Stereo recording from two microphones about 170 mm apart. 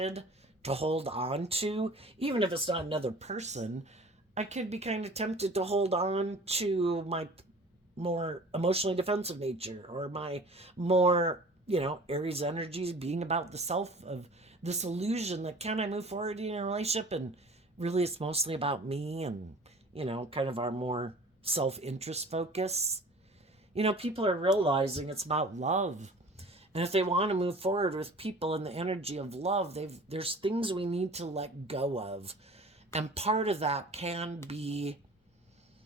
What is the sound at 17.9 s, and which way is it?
Speech, 35° right (ahead or behind).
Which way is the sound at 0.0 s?
40° right (ahead or behind).